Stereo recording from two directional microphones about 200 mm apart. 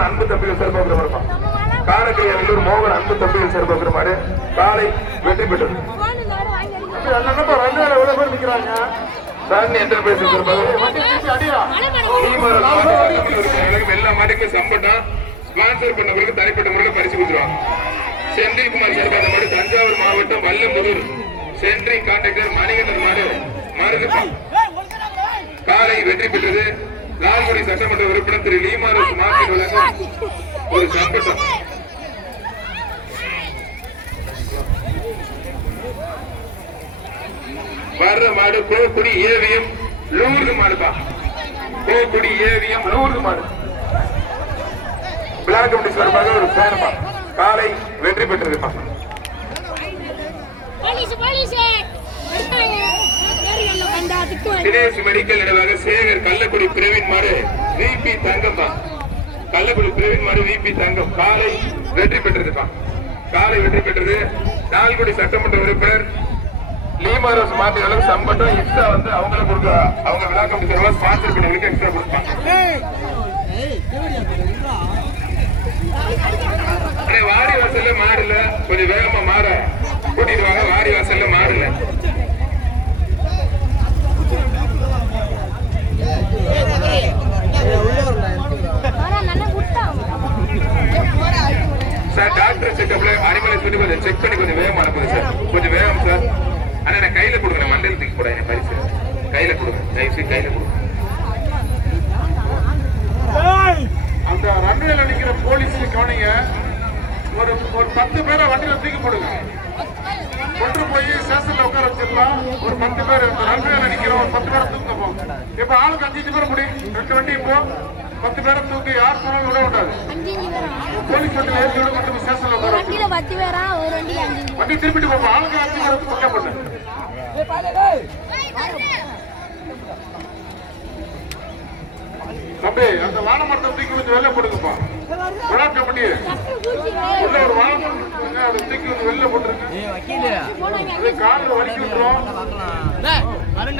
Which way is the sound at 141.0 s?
60° right (ahead or behind).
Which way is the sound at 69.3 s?
15° right (ahead or behind).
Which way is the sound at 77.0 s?
55° right (ahead or behind).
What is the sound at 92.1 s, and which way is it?
Speech, 55° right (ahead or behind).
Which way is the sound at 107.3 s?
55° right (ahead or behind).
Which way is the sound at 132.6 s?
60° right (ahead or behind).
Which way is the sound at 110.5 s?
60° right (ahead or behind).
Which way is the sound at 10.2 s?
20° left (ahead or behind).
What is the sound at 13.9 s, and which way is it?
A man's voice, 60° right (ahead or behind).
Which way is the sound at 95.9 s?
60° right (ahead or behind).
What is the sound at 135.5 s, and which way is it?
Speech, 60° right (ahead or behind).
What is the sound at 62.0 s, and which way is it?
A man's voice, 50° right (ahead or behind).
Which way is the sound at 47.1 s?
10° left (ahead or behind).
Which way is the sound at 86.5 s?
30° right (ahead or behind).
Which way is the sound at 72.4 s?
50° right (ahead or behind).